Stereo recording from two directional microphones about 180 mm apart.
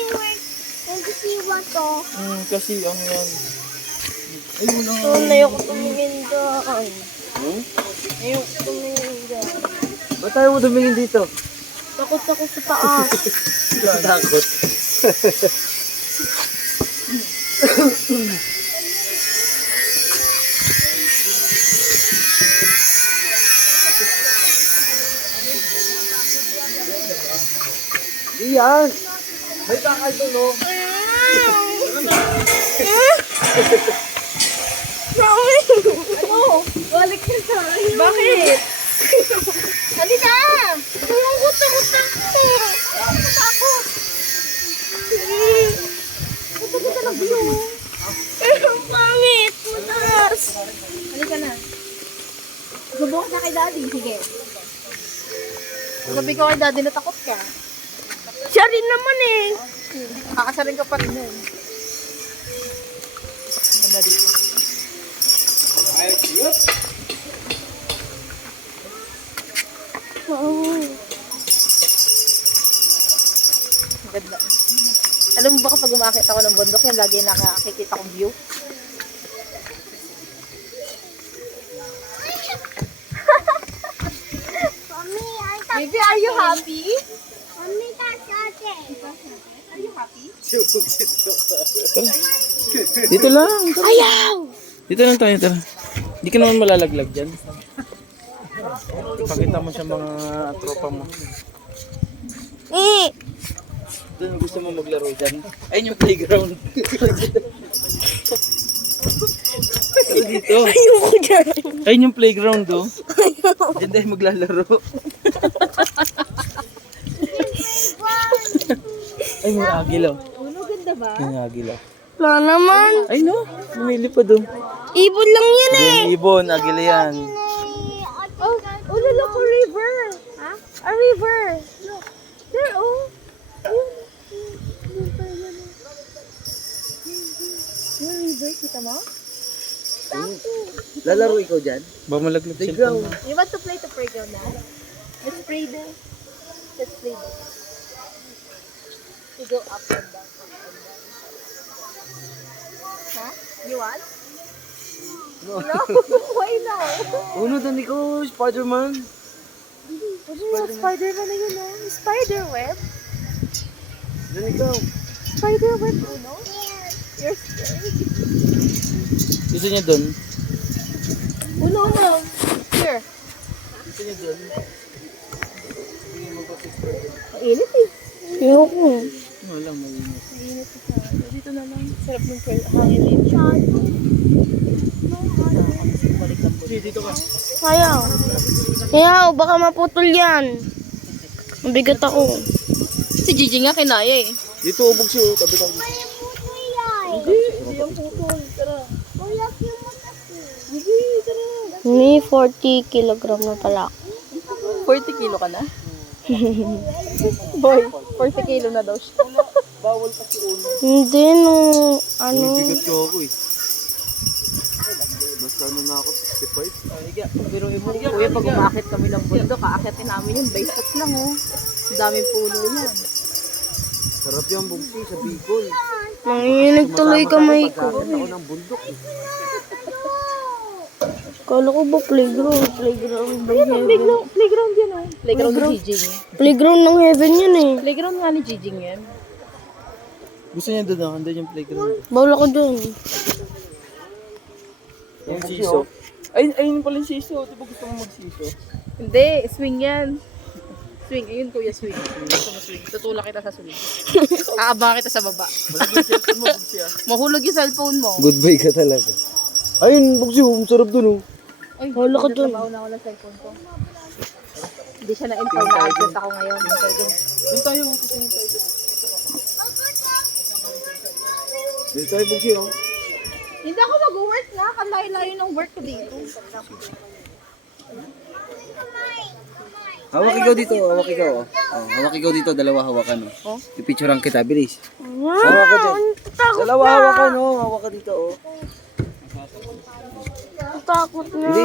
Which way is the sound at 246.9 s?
10° left (ahead or behind).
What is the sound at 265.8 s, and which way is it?
Speech, 5° right (ahead or behind).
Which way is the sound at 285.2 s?
15° left (ahead or behind).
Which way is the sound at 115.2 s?
60° right (ahead or behind).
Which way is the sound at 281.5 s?
65° left (ahead or behind).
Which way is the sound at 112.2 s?
20° right (ahead or behind).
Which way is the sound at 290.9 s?
5° left (ahead or behind).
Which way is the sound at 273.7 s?
55° left (ahead or behind).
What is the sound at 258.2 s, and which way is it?
Speech, 45° left (ahead or behind).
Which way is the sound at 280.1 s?
65° left (ahead or behind).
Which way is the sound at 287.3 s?
20° left (ahead or behind).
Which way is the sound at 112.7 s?
30° right (ahead or behind).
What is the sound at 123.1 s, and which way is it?
Speech, 10° left (ahead or behind).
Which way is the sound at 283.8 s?
65° left (ahead or behind).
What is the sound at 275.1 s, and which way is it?
Speech, 50° left (ahead or behind).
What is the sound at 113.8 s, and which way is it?
Speech, 50° right (ahead or behind).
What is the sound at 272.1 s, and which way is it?
Speech, 55° left (ahead or behind).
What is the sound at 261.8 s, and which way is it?
Speech, 30° left (ahead or behind).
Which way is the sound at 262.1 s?
5° left (ahead or behind).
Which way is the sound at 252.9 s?
25° right (ahead or behind).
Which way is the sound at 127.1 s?
30° right (ahead or behind).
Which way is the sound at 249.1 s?
10° right (ahead or behind).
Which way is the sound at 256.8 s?
20° right (ahead or behind).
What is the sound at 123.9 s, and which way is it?
A child's voice, 20° left (ahead or behind).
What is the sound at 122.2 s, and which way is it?
A child's voice, 15° left (ahead or behind).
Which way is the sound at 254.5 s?
10° right (ahead or behind).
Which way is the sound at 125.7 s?
Centre (ahead or behind).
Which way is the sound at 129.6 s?
15° left (ahead or behind).